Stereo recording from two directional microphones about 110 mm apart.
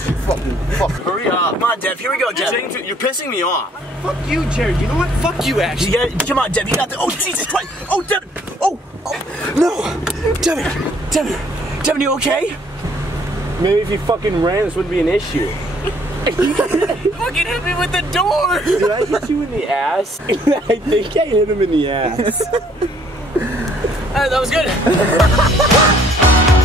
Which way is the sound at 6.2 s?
10° left (ahead or behind).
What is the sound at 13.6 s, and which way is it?
Speech, 40° right (ahead or behind).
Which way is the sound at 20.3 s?
50° right (ahead or behind).